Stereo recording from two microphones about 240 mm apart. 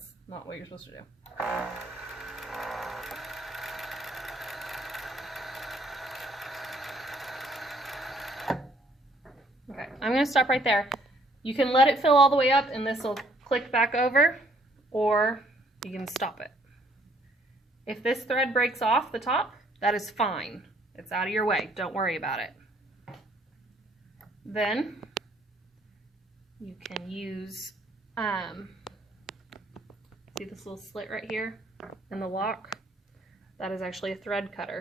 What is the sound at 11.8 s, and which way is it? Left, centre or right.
Speech, centre.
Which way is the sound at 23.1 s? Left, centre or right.
Centre.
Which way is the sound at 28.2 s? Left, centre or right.
Centre.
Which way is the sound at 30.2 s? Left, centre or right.
Centre.